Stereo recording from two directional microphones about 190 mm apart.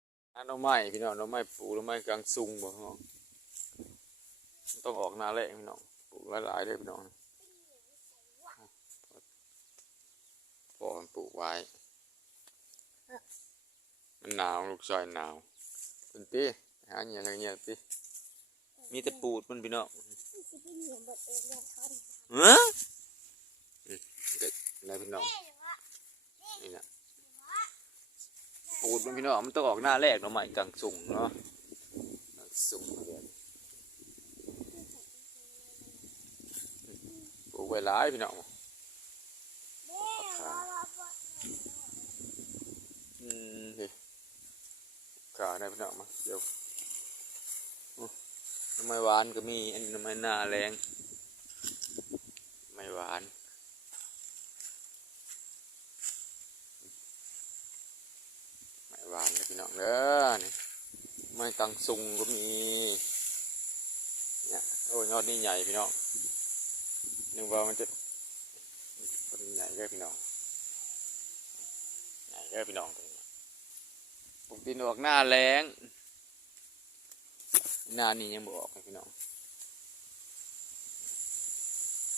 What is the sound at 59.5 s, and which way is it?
Snake, 15° left (ahead or behind).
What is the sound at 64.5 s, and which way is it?
Cricket, 15° left (ahead or behind).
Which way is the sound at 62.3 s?
20° left (ahead or behind).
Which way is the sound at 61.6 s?
10° left (ahead or behind).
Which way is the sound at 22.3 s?
15° left (ahead or behind).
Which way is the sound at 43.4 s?
25° left (ahead or behind).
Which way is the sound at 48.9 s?
20° left (ahead or behind).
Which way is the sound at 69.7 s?
5° left (ahead or behind).